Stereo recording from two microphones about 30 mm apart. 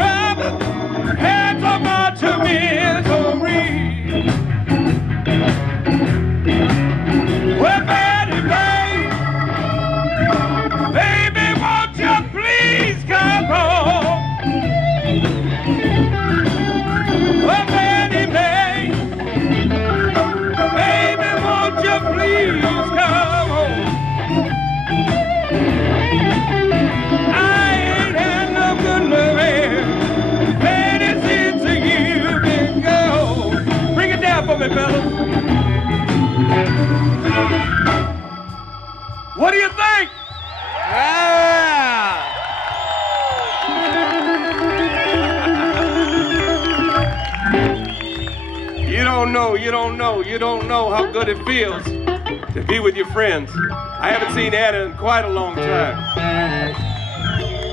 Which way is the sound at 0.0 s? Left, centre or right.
Left.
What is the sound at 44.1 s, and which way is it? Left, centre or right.
Music, centre.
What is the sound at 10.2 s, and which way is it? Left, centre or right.
Organ, left.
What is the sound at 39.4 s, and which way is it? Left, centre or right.
Speech, left.